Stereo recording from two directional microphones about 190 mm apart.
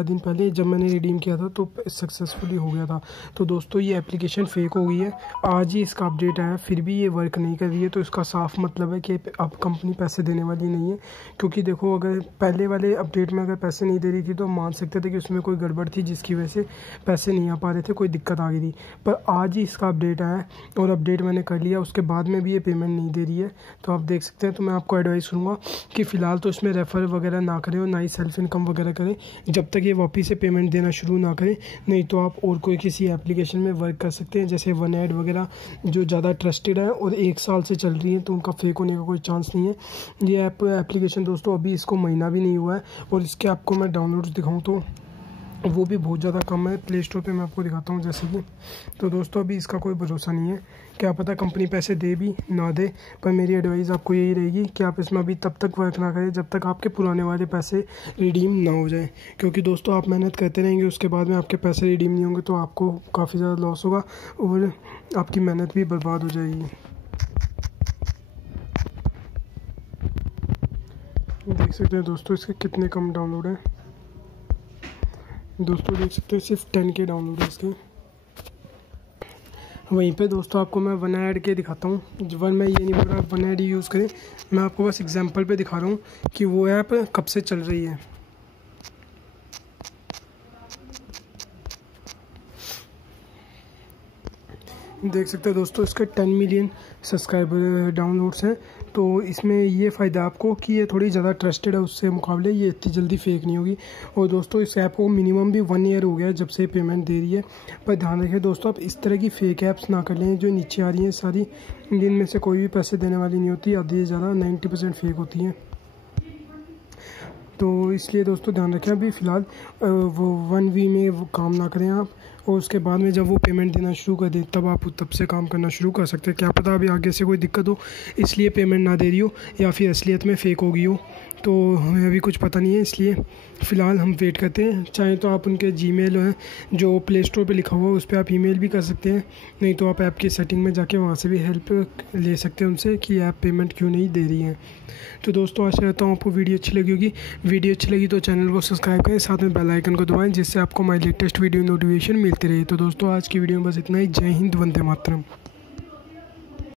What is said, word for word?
दिन पहले जब मैंने रिडीम किया था तो सक्सेसफुली हो गया था। तो दोस्तों ये एप्लीकेशन फेक हो गई है, आज ही इसका अपडेट आया, फिर भी ये वर्क नहीं कर रही है। तो इसका साफ मतलब है कि अब कंपनी पैसे देने वाली नहीं है, क्योंकि देखो अगर पहले वाले अपडेट में अगर पैसे नहीं दे रही थी तो मान सकते थे कि उसमें कोई गड़बड़ थी जिसकी वजह से पैसे नहीं आ पा रहे थे, कोई दिक्कत आ गई थी। पर आज ही इसका अपडेट आया और अपडेट मैंने कर लिया, उसके बाद में भी ये पेमेंट नहीं दे रही है। तो आप देख सकते हैं। तो मैं आपको एडवाइस करूँगा कि फ़िलहाल तो इसमें रेफ़र वगैरह ना करें और ना ही सेल्फ इनकम वगैरह करें जब तक ये वापस से पेमेंट देना शुरू ना करें। नहीं तो आप और कोई किसी एप्लीकेशन में वर्क कर सकते हैं, जैसे वन ऐड वगैरह जो ज़्यादा ट्रस्टेड है और एक साल से चल रही है, तो उनका फेक होने का कोई चांस नहीं है। ये ऐप एप्लीकेशन दोस्तों अभी इसको महीना भी नहीं हुआ है और इसके आपको मैं डाउनलोड्स दिखाऊँ तो वो भी बहुत ज़्यादा कम है। प्ले स्टोर पे मैं आपको दिखाता हूँ जैसे कि। तो दोस्तों अभी इसका कोई भरोसा नहीं है, क्या पता कंपनी पैसे दे भी ना दे। पर मेरी एडवाइस आपको यही रहेगी कि आप इसमें अभी तब तक वर्क ना करें जब तक आपके पुराने वाले पैसे रिडीम ना हो जाए, क्योंकि दोस्तों आप मेहनत करते रहेंगे उसके बाद में आपके पैसे रिडीम नहीं होंगे तो आपको काफ़ी ज़्यादा लॉस होगा और आपकी मेहनत भी बर्बाद हो जाएगी। देख सकते हैं दोस्तों इसके कितने कम डाउनलोड हैं। दोस्तों देख सकते हैं सिर्फ टेन के डाउनलोड है इसके। वहीं पे दोस्तों आपको मैं वन ऐड के दिखाता हूँ। वन मैं ये नहीं बोल रहा आप वन ऐड यूज़ करें, मैं आपको बस एग्जांपल पे दिखा रहा हूँ कि वो ऐप कब से चल रही है। देख सकते हैं दोस्तों इसके टेन मिलियन सब्सक्राइबर डाउनलोड्स हैं। तो इसमें ये फ़ायदा आपको कि ये थोड़ी ज़्यादा ट्रस्टेड है, उससे मुकाबले ये इतनी जल्दी फेक नहीं होगी। और दोस्तों इस ऐप को मिनिमम भी वन ईयर हो गया है जब से पेमेंट दे रही है। पर ध्यान रखें दोस्तों आप इस तरह की फ़ेक ऐप्स ना कर लें जो नीचे आ रही हैं सारी, दिन में से कोई भी पैसे देने वाली नहीं होती, आधी से ज़्यादा नाइन्टी परसेंट फेक होती हैं। तो इसलिए दोस्तों ध्यान रखें अभी फ़िलहाल वो वन वी में वो काम ना करें आप, और उसके बाद में जब वो पेमेंट देना शुरू कर दें तब आप तब से काम करना शुरू कर सकते हैं। क्या पता अभी आगे से कोई दिक्कत हो इसलिए पेमेंट ना दे रही हो या फिर असलियत में फ़ेक हो गई हो, तो हमें अभी कुछ पता नहीं है। इसलिए फ़िलहाल हम वेट करते हैं। चाहे तो आप उनके जीमेल हैं जो प्ले स्टोर पे लिखा हुआ है उस पर आप ईमेल भी कर सकते हैं, नहीं तो आप ऐप की सेटिंग में जाके वहाँ से भी हेल्प ले सकते हैं उनसे कि ऐप पेमेंट क्यों नहीं दे रही है। तो दोस्तों आशा करता हूँ आपको वीडियो अच्छी लगी होगी। वीडियो अच्छी लगी तो चैनल को सब्सक्राइब करें, साथ में बेल आइकन को दबाएं जिससे आपको हमारी लेटेस्ट वीडियो नोटिफिकेशन मिलती रहे। तो दोस्तों आज की वीडियो में बस इतना ही। जय हिंद, वंदे मातरम।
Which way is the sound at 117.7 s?
15° left (ahead or behind).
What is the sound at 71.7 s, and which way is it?
Speech, 20° left (ahead or behind).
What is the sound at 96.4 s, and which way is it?
Speech, 45° left (ahead or behind).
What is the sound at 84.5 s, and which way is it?
Speech, 10° left (ahead or behind).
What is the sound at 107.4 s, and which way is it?
Speech, 20° left (ahead or behind).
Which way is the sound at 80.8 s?
5° left (ahead or behind).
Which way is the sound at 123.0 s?
50° left (ahead or behind).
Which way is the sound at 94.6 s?
15° left (ahead or behind).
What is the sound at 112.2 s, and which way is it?
Speech, 20° left (ahead or behind).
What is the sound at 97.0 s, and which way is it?
Speech, 25° left (ahead or behind).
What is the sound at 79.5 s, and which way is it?
Speech, 20° left (ahead or behind).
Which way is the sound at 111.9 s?
10° left (ahead or behind).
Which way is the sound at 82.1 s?
35° left (ahead or behind).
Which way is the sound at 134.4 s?
50° left (ahead or behind).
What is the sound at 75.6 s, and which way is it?
Speech, 30° left (ahead or behind).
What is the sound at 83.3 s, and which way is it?
Speech, 20° left (ahead or behind).